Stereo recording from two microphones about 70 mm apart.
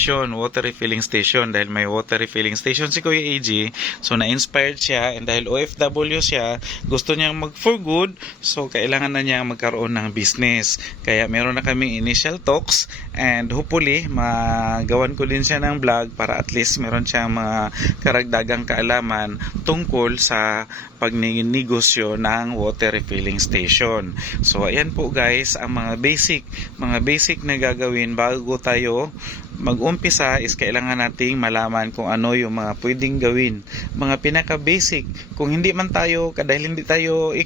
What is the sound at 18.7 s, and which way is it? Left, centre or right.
Speech, right.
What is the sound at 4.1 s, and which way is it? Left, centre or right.
Speech, centre.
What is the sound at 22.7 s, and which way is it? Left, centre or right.
Speech, right.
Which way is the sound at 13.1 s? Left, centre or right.
Centre.